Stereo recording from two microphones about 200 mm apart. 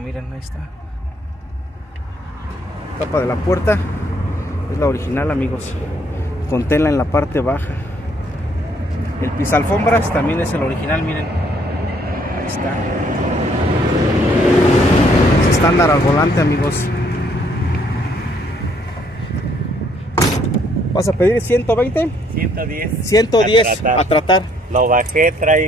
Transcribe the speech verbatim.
Miren, ahí está. La tapa de la puerta es la original, amigos, con tela en la parte baja. El pisalfombras también es el original, miren. Ahí está. Es estándar al volante, amigos. ¿Vas a pedir ciento veinte? ciento diez. ciento diez a tratar. A tratar. Lo bajé, trae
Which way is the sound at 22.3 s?
45° right (ahead or behind).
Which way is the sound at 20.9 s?
15° left (ahead or behind).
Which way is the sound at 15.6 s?
15° left (ahead or behind).